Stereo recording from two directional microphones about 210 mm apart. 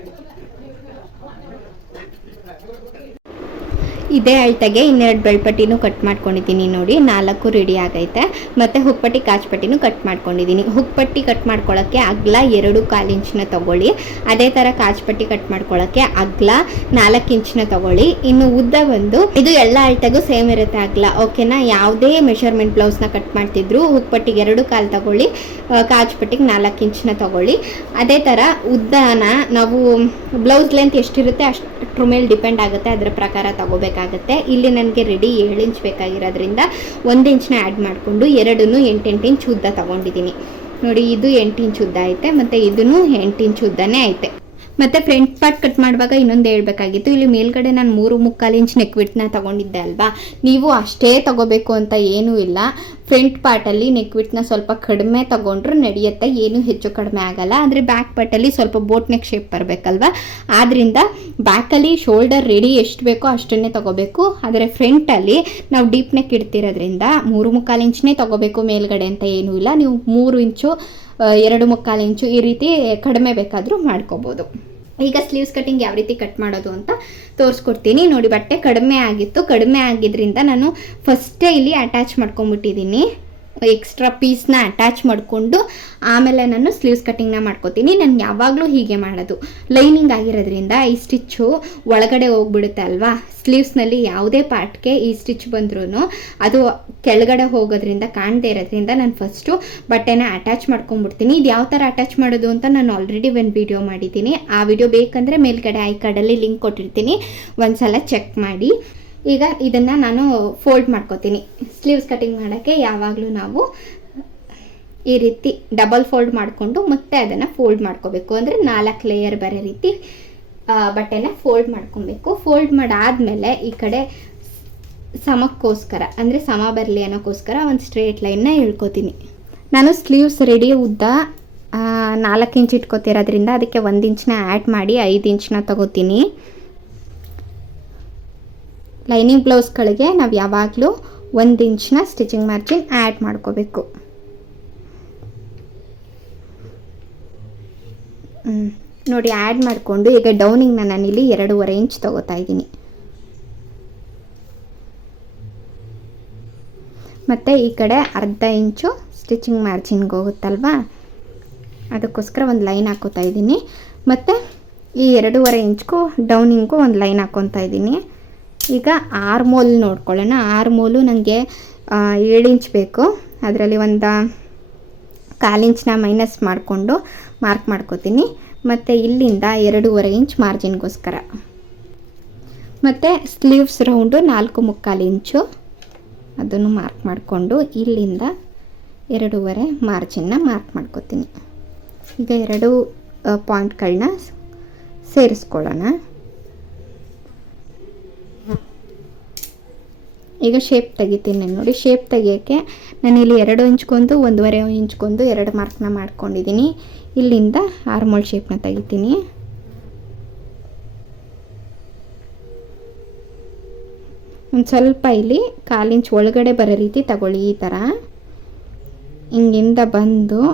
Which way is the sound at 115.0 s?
45° right (ahead or behind).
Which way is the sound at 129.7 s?
10° right (ahead or behind).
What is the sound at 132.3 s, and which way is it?
Speech, 10° right (ahead or behind).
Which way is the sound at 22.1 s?
35° right (ahead or behind).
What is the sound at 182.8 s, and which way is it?
A woman's voice, 20° right (ahead or behind).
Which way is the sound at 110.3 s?
45° right (ahead or behind).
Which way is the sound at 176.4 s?
15° right (ahead or behind).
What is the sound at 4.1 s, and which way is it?
A woman's voice, 40° right (ahead or behind).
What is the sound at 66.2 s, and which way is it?
A woman's voice, 30° right (ahead or behind).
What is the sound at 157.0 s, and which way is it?
Speech, 15° right (ahead or behind).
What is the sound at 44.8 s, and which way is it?
A woman's voice, 45° right (ahead or behind).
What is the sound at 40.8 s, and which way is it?
A woman's voice, 40° right (ahead or behind).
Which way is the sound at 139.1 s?
20° right (ahead or behind).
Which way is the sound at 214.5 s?
30° right (ahead or behind).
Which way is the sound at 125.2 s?
40° right (ahead or behind).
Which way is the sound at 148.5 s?
10° right (ahead or behind).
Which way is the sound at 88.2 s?
50° right (ahead or behind).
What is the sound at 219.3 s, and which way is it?
A woman's voice, 25° right (ahead or behind).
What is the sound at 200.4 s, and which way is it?
A woman's voice, 20° right (ahead or behind).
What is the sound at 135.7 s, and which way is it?
A woman's voice, 30° right (ahead or behind).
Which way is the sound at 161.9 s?
10° right (ahead or behind).